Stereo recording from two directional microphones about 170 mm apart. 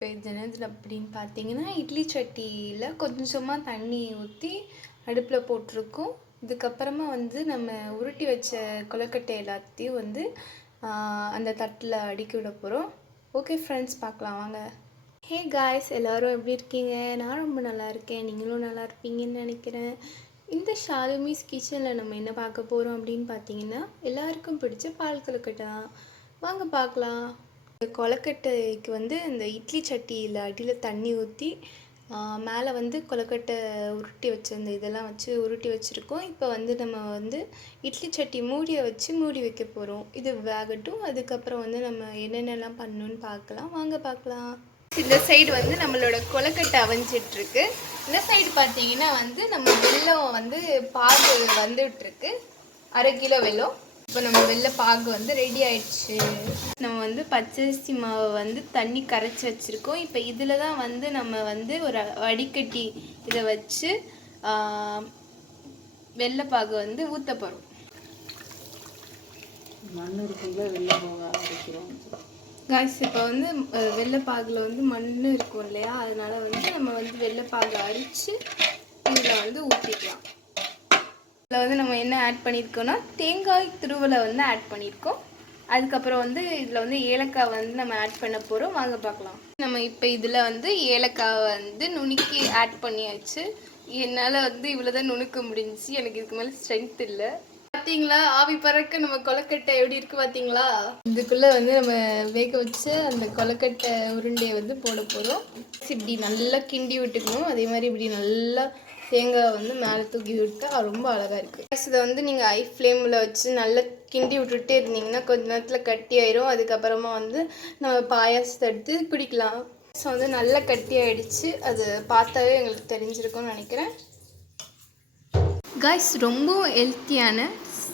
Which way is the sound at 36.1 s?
15° left (ahead or behind).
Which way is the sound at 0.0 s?
15° left (ahead or behind).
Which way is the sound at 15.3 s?
30° left (ahead or behind).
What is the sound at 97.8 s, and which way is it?
A woman's voice, 30° left (ahead or behind).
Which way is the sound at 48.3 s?
30° left (ahead or behind).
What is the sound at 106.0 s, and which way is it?
A woman's voice, 25° left (ahead or behind).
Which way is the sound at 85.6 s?
10° left (ahead or behind).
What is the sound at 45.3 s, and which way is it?
A woman's voice, 10° right (ahead or behind).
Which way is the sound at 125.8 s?
10° left (ahead or behind).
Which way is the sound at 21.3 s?
30° left (ahead or behind).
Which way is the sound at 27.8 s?
20° left (ahead or behind).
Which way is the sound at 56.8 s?
5° left (ahead or behind).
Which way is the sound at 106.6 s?
25° left (ahead or behind).